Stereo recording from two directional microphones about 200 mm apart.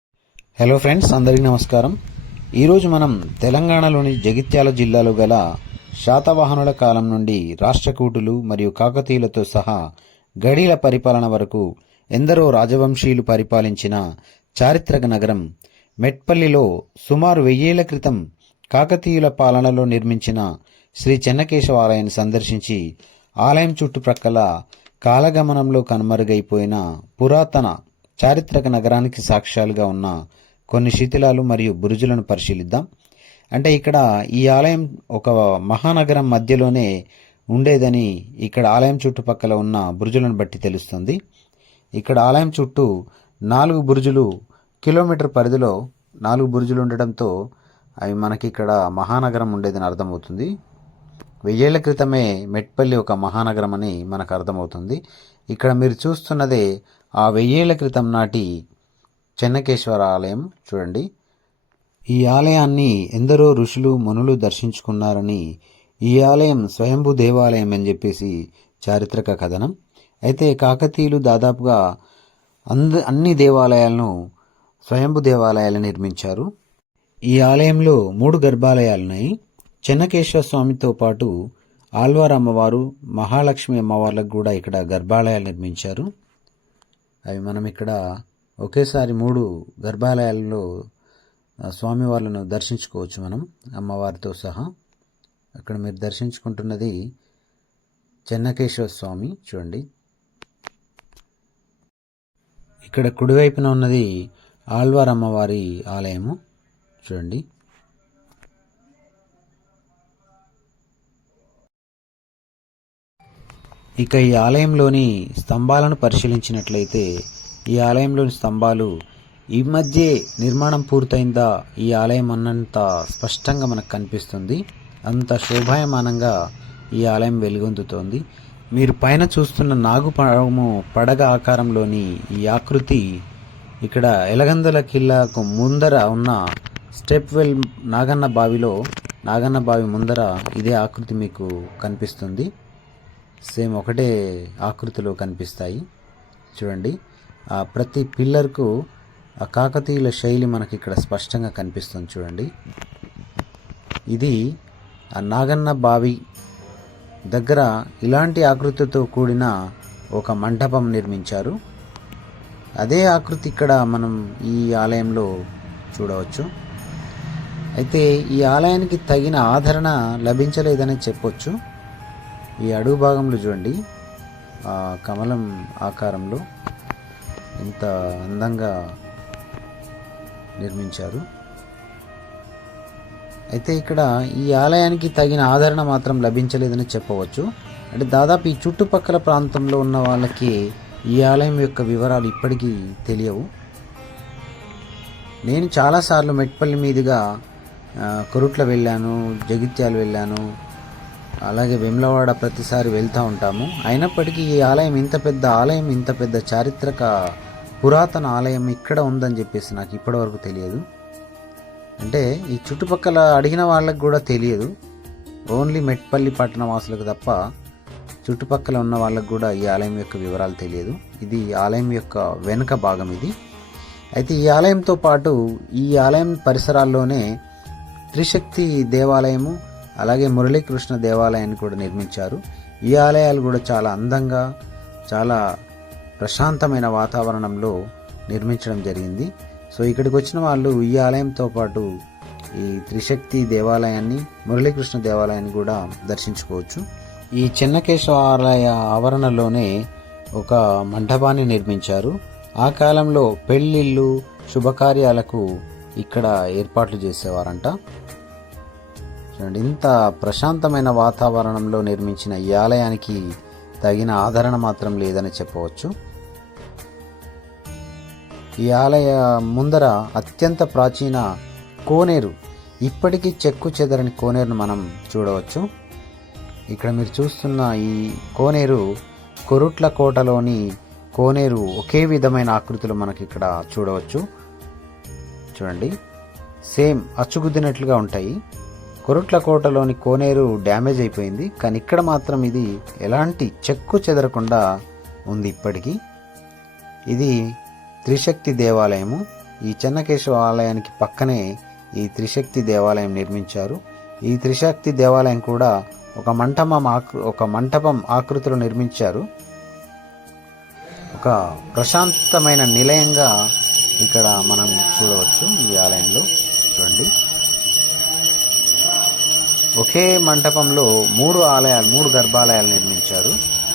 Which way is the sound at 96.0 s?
20° left (ahead or behind).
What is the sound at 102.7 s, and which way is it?
Speech, 35° left (ahead or behind).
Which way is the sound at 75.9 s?
Centre (ahead or behind).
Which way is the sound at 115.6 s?
35° left (ahead or behind).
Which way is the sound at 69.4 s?
35° left (ahead or behind).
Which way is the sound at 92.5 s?
25° left (ahead or behind).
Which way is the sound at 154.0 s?
25° left (ahead or behind).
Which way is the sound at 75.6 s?
20° left (ahead or behind).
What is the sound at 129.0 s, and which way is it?
A man's voice, 45° left (ahead or behind).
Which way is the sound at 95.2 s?
20° left (ahead or behind).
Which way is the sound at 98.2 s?
20° left (ahead or behind).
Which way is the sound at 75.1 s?
Centre (ahead or behind).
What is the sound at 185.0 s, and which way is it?
A man's voice, 25° left (ahead or behind).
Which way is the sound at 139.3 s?
30° left (ahead or behind).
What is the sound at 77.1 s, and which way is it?
A man's voice, 40° left (ahead or behind).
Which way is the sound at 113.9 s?
40° left (ahead or behind).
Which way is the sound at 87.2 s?
25° left (ahead or behind).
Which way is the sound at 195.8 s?
20° left (ahead or behind).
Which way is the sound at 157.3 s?
25° left (ahead or behind).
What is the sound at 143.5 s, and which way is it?
Speech, 25° left (ahead or behind).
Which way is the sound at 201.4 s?
25° left (ahead or behind).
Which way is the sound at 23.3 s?
40° left (ahead or behind).